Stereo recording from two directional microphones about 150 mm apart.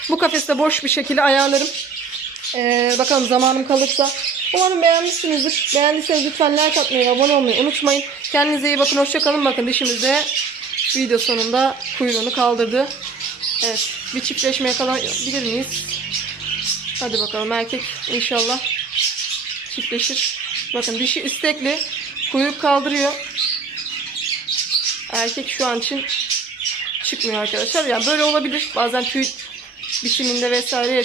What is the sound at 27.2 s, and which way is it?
Speech, centre (ahead or behind).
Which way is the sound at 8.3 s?
20° left (ahead or behind).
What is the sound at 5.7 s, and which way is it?
Speech, 35° right (ahead or behind).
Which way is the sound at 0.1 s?
10° left (ahead or behind).